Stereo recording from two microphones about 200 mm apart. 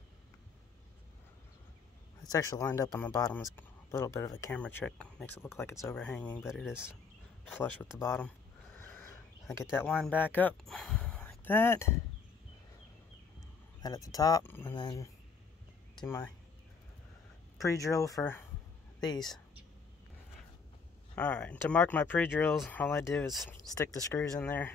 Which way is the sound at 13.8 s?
20° left (ahead or behind).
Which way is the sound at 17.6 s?
15° left (ahead or behind).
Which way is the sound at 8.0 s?
10° left (ahead or behind).